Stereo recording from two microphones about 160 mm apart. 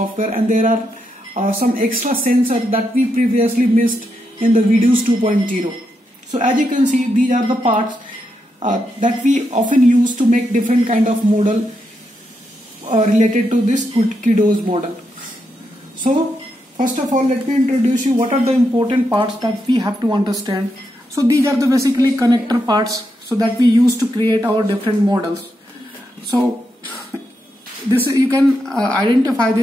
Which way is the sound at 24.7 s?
30° right (ahead or behind).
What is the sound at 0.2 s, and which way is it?
Speech, 55° right (ahead or behind).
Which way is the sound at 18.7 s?
30° right (ahead or behind).